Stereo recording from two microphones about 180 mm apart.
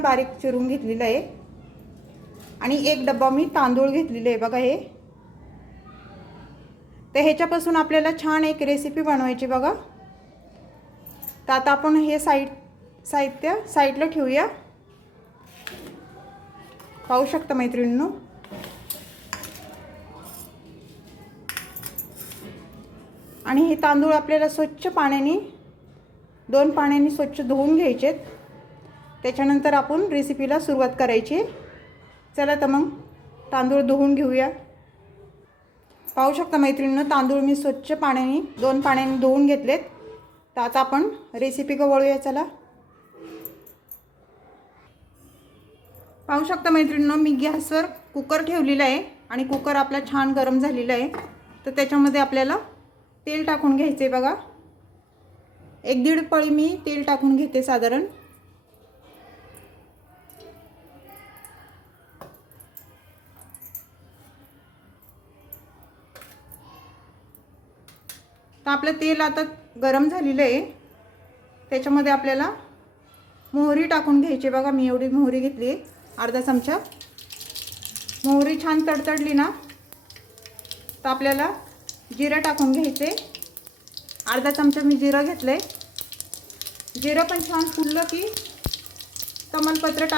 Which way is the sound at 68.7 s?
Centre (ahead or behind).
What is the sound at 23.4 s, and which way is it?
A woman's voice, 10° right (ahead or behind).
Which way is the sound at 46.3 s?
5° left (ahead or behind).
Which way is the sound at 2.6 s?
15° right (ahead or behind).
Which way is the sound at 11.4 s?
5° left (ahead or behind).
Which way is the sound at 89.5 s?
20° left (ahead or behind).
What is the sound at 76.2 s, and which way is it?
Speech, 20° right (ahead or behind).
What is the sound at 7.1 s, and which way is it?
A woman's voice, centre (ahead or behind).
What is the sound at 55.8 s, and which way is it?
A woman's voice, 20° right (ahead or behind).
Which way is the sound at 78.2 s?
10° right (ahead or behind).